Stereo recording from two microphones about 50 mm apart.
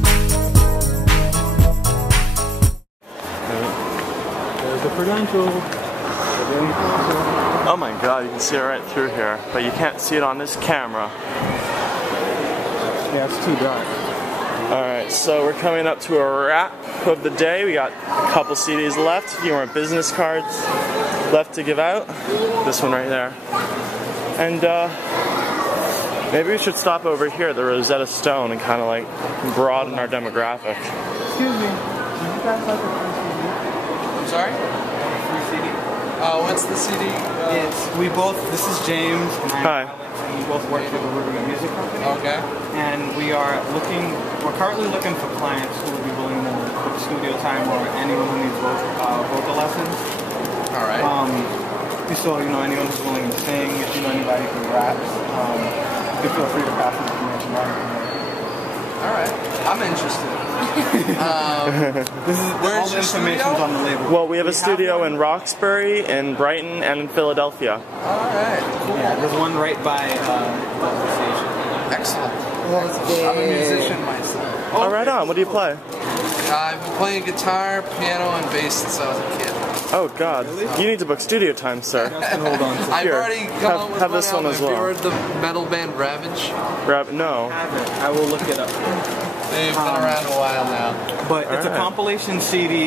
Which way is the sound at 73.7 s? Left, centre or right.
Left.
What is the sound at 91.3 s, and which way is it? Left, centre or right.
Speech, right.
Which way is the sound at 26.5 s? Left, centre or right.
Right.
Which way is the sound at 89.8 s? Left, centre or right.
Centre.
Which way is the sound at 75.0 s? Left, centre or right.
Right.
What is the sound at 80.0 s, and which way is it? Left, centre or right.
Speech, right.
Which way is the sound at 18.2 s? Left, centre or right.
Right.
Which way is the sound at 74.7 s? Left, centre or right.
Right.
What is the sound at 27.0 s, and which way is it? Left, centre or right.
Speech, centre.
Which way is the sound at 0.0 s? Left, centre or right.
Centre.